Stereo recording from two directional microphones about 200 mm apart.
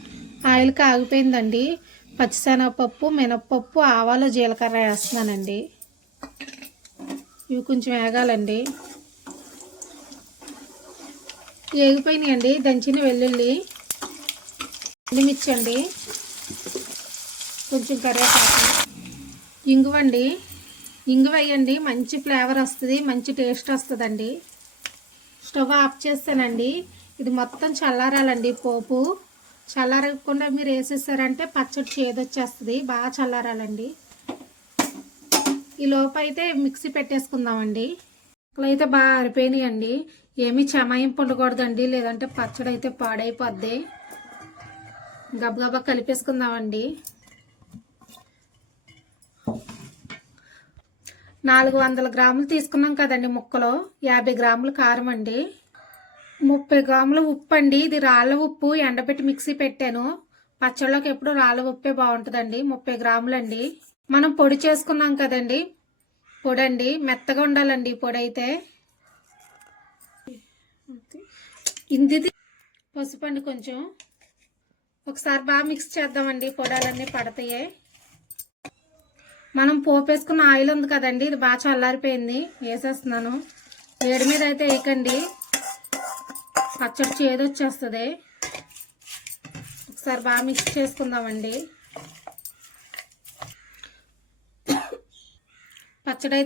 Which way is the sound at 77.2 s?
50° left (ahead or behind).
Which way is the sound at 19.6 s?
50° right (ahead or behind).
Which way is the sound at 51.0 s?
55° left (ahead or behind).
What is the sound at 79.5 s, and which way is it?
A woman's voice, 55° left (ahead or behind).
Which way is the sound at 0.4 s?
40° right (ahead or behind).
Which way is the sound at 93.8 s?
50° left (ahead or behind).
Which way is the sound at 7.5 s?
45° right (ahead or behind).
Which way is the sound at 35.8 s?
35° right (ahead or behind).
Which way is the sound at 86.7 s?
55° left (ahead or behind).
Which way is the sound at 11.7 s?
50° right (ahead or behind).